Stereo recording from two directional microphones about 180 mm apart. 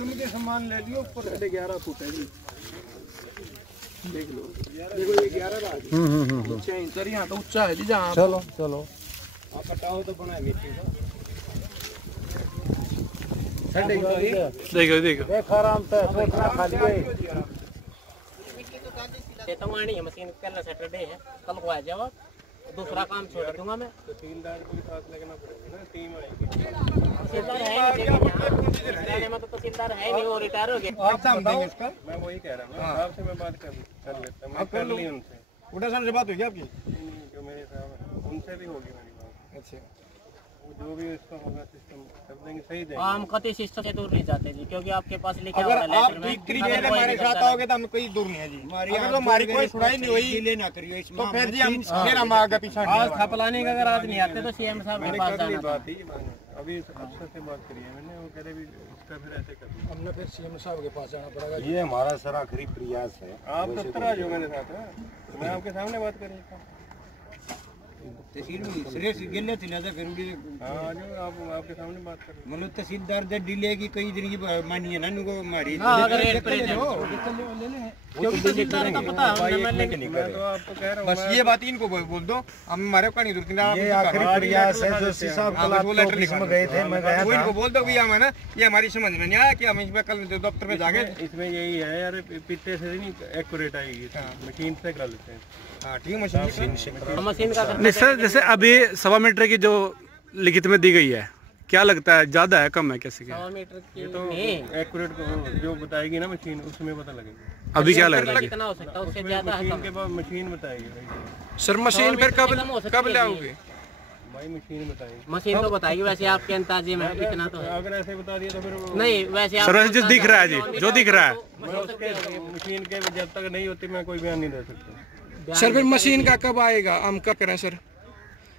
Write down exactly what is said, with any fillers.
के सामान ले लियो, ऊपर साढ़े ग्यारह फुट है जी, देख लो। देखो ये ग्यारह का हम्म हम्म ऊंचा इंच यहाँ तो ऊंचा है जी जहाँ। चलो चलो आप कटाओ तो बनाएंगे। देखो देखो देख आराम से सोचना खाली है। ये तो वाणी है मशीन, कल सैटरडे है, कल को आ जाओ, दूसरा काम छोड़ दूंगा मैं। तो तीन दार को साथ लगना पड़ेगा ना, टीम आएगी। तहसीलदार है मैं तो तहसीलदार है नहीं, वो रिटायर हो गया। आप काम देंगे इसका, मैं वही कह रहा हूँ आपसे, मैं बात कर कर लेता हूँ। मैं कर ली उनसे, उड़ा सर से बात हुई आपकी? जो मेरे साहब उनसे भी होगी मेरी बात। अच्छा जो भी इसका होगा सिस्टम कर देंगे, सही देंगे। हम कतई सिस्टम से दूर नहीं जाते जी, क्योंकि आपके पास लिखा हुआ है लेटर में। अगर आप हमारे साथ आओगे तो हम कोई दूर नहीं है जी। अगर हमारी कोई सुनाई नहीं हुई लेना करिए तो फिर जी हम फिर हम आगे पीछे। आज थपलाने का अगर आज नहीं आते तो सीएम साहब के पास जाना। बात ही अभी अफसर से बात करी है मैंने, वो कह रहे भी इसका फिर ऐसे कर दिया हमने, फिर सीएम साहब के पास जाना पड़ेगा। ये हमारा सर आखिरी प्रयास है। आप दफ्तर आ जाओ मेरे साथ, मैं आपके सामने बात कर रही हूँ। तहसील में श्रेय गिनने थे ना फिर हां जो आप आपके सामने बात कर रहे मतलब तहसीलदार दे डिले की कई दिन की मानिए ना उनको हमारी। हां अगर एक प्रेजेंट हो ले ले क्योंकि तहसीलदार का पता है मैं लेके नहीं कर, तो आपको कह रहा हूं बस ये बात इनको बोल दो, हम हमारे का नहीं जरूरत है। ये आखिरी प्रयास है जो साहब कल आप लेटर लिखने गए थे, मैं गया था, वो इनको बोल दो कि हम है ना ये हमारी समझ में नहीं आया कि हम इसमें कल दफ्तर में जाके इसमें यही है यार पिट्टे से नहीं एक्यूरेट आएगी, मशीन से कर लेते हैं। हां ठीक है मशीन से मशीन का नहीं सर। जैसे अभी सवा मीटर की जो लिखित में दी गई है, क्या लगता है ज्यादा है कम है कैसे? क्या सवा मीटर की तो एक्यूरेट जो बताएगी ना मशीन, उसमें पता लगेगा। अभी क्या लग रहा है कितना हो सकता है? उससे ज्यादा है मशीन के बाद मशीन बताएगी। सर मशीन फिर कब कब लाओगे भाई? मशीन बताएगी, मशीन तो बताएगी। वैसे आपके अंदाजे में कितना तो है? अगर ऐसे बता दिया तो फिर नहीं, वैसे सर जो दिख रहा है जी, जो दिख रहा है मशीन के जब तक नहीं होती मैं कोई बयान नहीं दे सकता। सर फिर मशीन का कब आएगा, हम कब करें सर?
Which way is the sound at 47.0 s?
35° left (ahead or behind).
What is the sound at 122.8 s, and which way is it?
Speech, 30° left (ahead or behind).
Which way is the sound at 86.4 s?
25° left (ahead or behind).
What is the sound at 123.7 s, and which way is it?
Speech, 20° left (ahead or behind).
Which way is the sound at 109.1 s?
35° left (ahead or behind).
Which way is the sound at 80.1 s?
15° left (ahead or behind).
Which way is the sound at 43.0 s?
30° left (ahead or behind).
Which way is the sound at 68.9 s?
40° left (ahead or behind).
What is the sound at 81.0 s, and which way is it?
Speech, 60° left (ahead or behind).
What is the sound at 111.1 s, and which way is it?
Speech, 40° left (ahead or behind).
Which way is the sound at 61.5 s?
25° left (ahead or behind).